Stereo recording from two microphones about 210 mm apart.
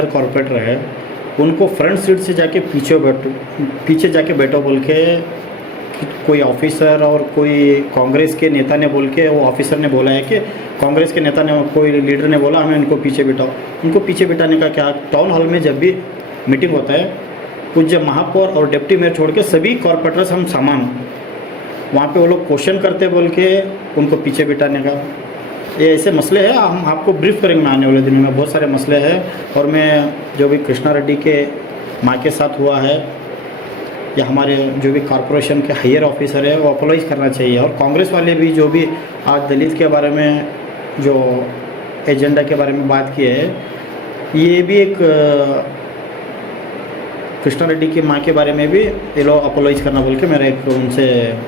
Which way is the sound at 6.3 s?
45° left (ahead or behind).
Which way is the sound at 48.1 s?
50° left (ahead or behind).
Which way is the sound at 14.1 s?
45° left (ahead or behind).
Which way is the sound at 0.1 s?
45° left (ahead or behind).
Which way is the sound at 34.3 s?
45° left (ahead or behind).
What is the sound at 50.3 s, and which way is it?
A man's voice, 50° left (ahead or behind).